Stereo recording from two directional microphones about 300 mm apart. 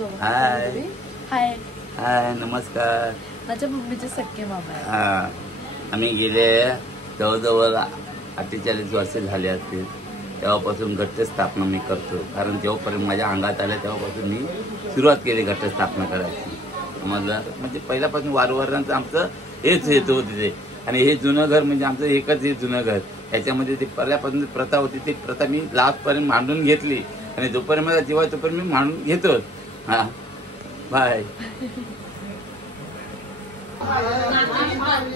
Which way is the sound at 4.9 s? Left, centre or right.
Centre.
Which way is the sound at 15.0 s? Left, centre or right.
Centre.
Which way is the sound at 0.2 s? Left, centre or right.
Centre.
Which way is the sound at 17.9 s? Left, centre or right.
Centre.